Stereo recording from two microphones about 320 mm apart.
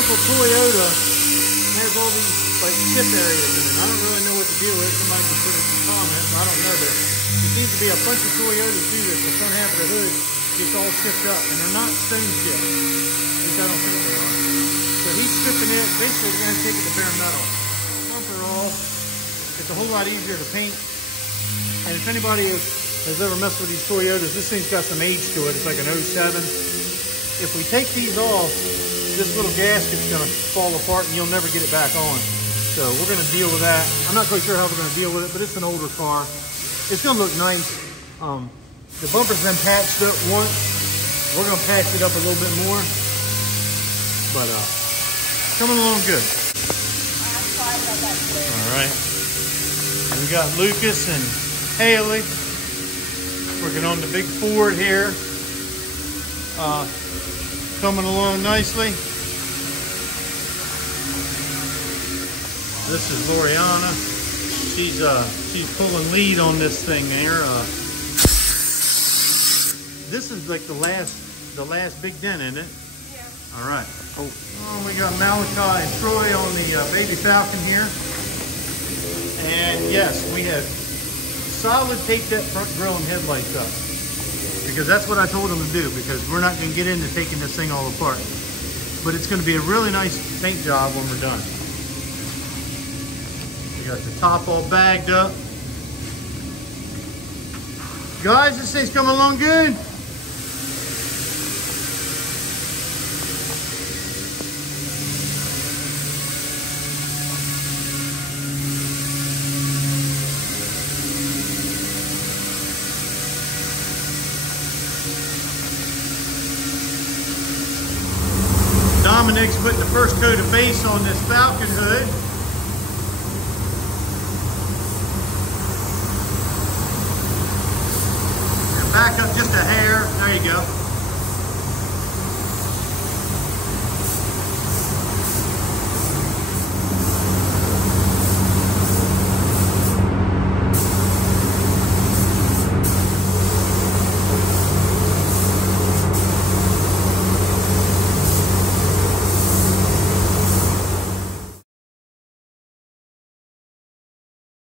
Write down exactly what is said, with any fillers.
Toyota has all these like skip areas in it. I don't really know what the deal is. Somebody can put it in the comments. I don't know, but it seems to be a bunch of Toyotas do this. The front half of the hood gets all stripped up, and they're not stone chips. At least I don't think they are. So he's stripping it. Basically, we're going to take it to bare metal. Bumper off. It's a whole lot easier to paint. And if anybody has, has ever messed with these Toyotas, this thing's got some age to it. It's like an oh seven. If we take these off, this little gasket's going to fall apart and you'll never get it back on. So we're going to deal with that. I'm not quite sure how we're going to deal with it, but it's an older car. It's going to look nice. Um, the bumper's been patched up once. We're going to patch it up a little bit more. But uh, coming along good. All right. We got Lucas and Haley working on the big Ford here. Uh, coming along nicely. This is Loriana. She's uh she's pulling lead on this thing there. Uh, this is like the last the last big dent, isn't it? Yeah. All right. Oh, oh we got Malachi and Troy on the uh, Baby Falcon here. And yes, we have solid taped that front grill and headlights up. Because that's what I told them to do, because we're not going to get into taking this thing all apart. But it's going to be a really nice paint job when we're done. We got the top all bagged up. Guys, this thing's coming along good. Dominic's putting the first coat of base on this Falcon hood. And back up just a hair. There you go.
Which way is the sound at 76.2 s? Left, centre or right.
Centre.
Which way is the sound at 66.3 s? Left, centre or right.
Centre.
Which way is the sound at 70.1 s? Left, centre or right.
Centre.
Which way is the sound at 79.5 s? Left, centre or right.
Centre.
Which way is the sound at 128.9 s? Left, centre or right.
Centre.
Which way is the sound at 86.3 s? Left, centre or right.
Centre.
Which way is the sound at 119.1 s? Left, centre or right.
Centre.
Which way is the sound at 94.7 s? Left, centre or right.
Centre.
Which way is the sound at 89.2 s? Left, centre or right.
Centre.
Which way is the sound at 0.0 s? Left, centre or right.
Centre.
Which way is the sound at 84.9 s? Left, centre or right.
Centre.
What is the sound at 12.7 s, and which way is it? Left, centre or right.
Speech, centre.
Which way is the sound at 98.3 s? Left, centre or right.
Centre.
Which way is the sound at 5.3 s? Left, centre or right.
Centre.